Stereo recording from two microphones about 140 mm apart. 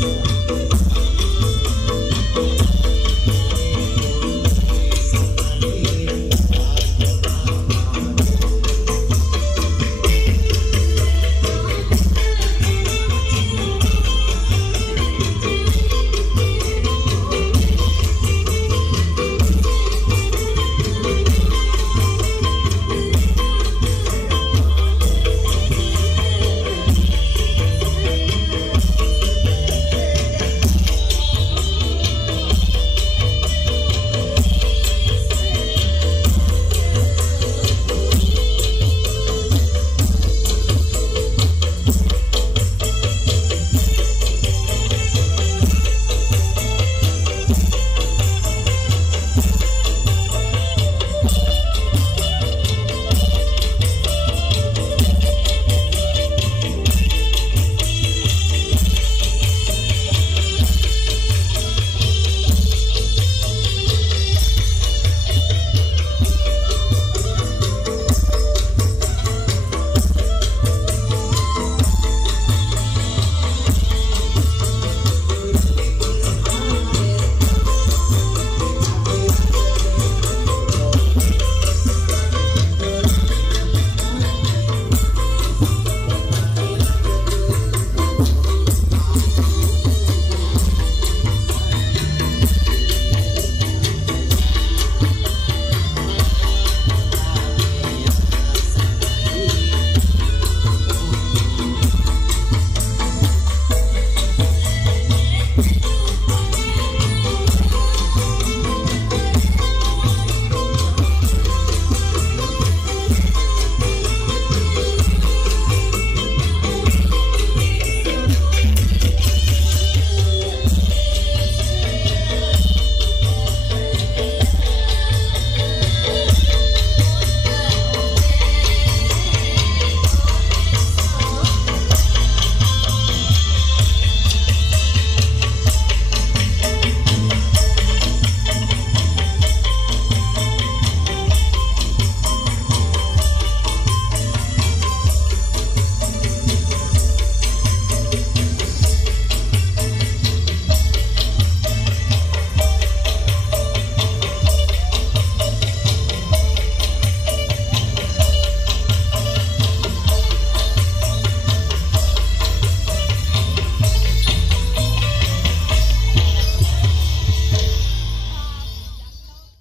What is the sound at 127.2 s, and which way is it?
Music, 35° right (ahead or behind).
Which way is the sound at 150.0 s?
55° right (ahead or behind).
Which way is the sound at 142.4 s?
60° right (ahead or behind).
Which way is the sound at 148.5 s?
85° right.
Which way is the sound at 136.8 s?
40° right (ahead or behind).